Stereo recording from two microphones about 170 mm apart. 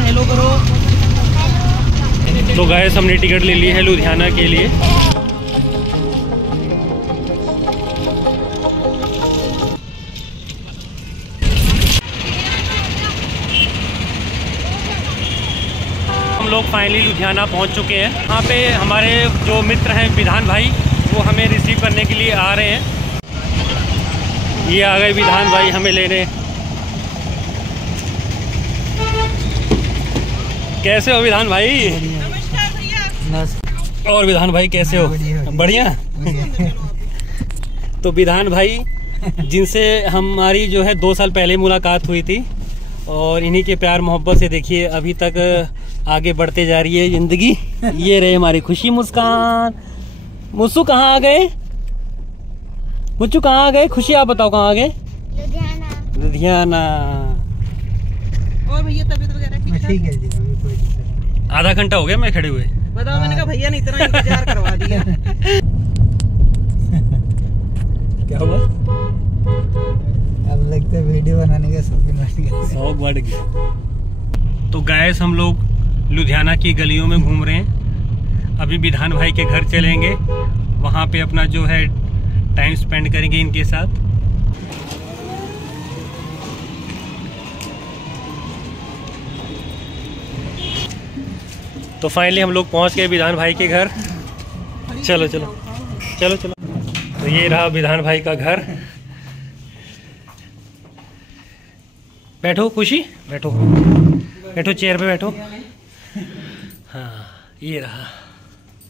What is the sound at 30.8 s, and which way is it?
Speech, centre (ahead or behind).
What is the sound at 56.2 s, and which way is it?
A man's voice, 30° left (ahead or behind).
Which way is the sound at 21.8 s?
Centre (ahead or behind).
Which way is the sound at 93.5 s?
25° right (ahead or behind).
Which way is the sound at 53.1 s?
30° left (ahead or behind).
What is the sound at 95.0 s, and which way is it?
A man's voice, 5° right (ahead or behind).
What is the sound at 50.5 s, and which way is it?
A man's voice, 25° left (ahead or behind).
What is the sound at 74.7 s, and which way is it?
Speech, 5° right (ahead or behind).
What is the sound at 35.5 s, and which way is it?
Speech, 40° left (ahead or behind).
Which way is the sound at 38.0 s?
50° left (ahead or behind).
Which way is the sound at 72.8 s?
25° right (ahead or behind).